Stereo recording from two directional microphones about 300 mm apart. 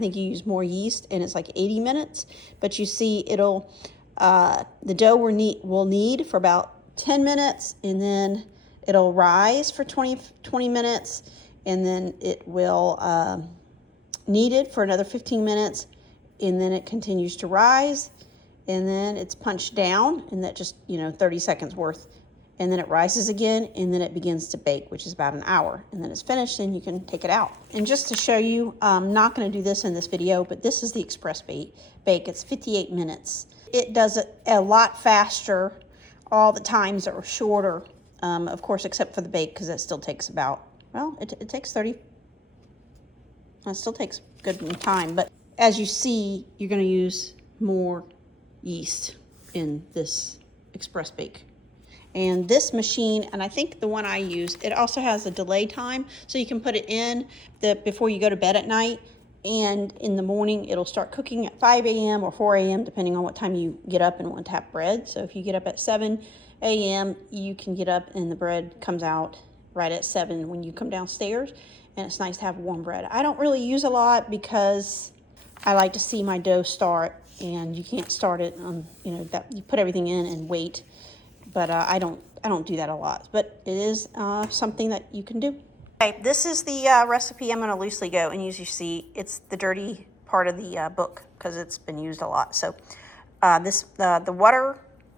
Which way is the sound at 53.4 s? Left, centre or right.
Centre.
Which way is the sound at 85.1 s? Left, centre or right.
Centre.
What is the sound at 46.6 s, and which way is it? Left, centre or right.
A woman's voice, centre.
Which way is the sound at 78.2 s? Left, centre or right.
Centre.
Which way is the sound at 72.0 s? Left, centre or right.
Centre.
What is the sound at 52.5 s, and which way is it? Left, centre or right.
A woman's voice, right.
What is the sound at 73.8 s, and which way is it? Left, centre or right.
A woman's voice, centre.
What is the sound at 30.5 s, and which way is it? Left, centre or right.
A woman's voice, centre.